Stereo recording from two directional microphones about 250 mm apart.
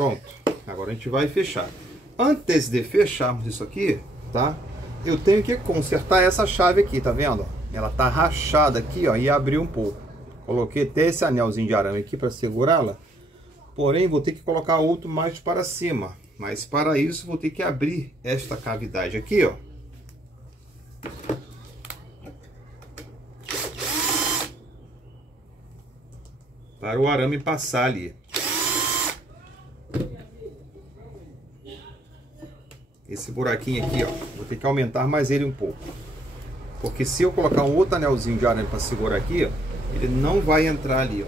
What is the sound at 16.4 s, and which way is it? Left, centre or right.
Speech, centre.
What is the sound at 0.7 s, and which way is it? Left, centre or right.
Speech, centre.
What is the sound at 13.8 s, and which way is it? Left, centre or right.
Speech, right.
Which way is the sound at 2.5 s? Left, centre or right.
Centre.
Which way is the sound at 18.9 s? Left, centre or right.
Centre.